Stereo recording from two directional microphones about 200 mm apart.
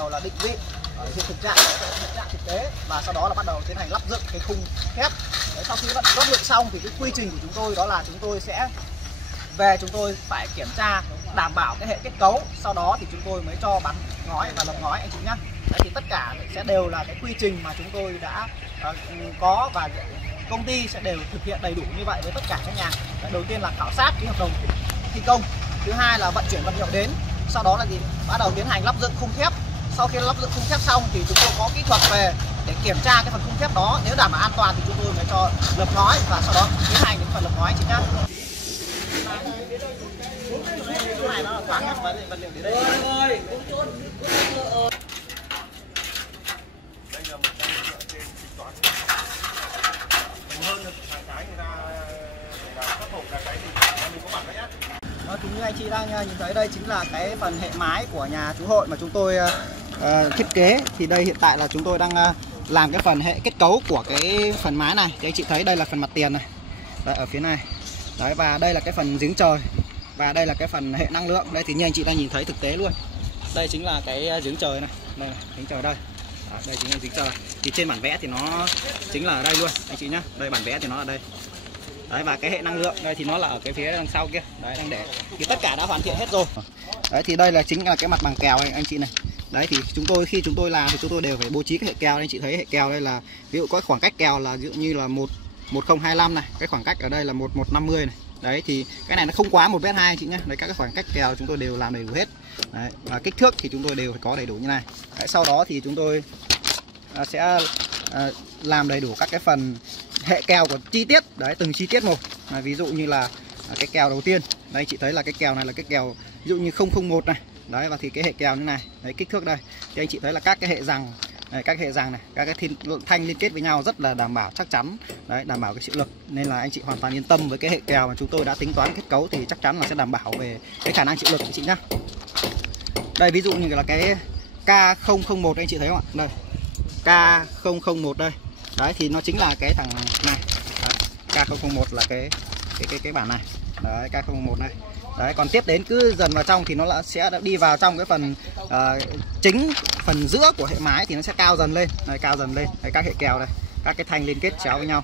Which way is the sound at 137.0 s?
30° right (ahead or behind).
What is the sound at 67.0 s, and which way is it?
Speech, 35° right (ahead or behind).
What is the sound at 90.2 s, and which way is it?
Speech, 45° right (ahead or behind).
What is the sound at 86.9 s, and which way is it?
Speech, 50° right (ahead or behind).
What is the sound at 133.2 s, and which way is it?
Speech, 60° right (ahead or behind).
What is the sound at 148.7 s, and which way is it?
Speech, 40° right (ahead or behind).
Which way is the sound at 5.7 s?
Centre (ahead or behind).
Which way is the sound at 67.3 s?
50° right (ahead or behind).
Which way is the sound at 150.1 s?
45° right (ahead or behind).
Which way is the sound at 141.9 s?
50° right (ahead or behind).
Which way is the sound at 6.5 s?
20° right (ahead or behind).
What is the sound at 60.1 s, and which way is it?
Speech, 45° right (ahead or behind).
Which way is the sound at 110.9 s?
60° right (ahead or behind).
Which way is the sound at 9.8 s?
5° right (ahead or behind).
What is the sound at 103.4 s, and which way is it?
Speech, 55° right (ahead or behind).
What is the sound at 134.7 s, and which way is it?
Speech, 45° right (ahead or behind).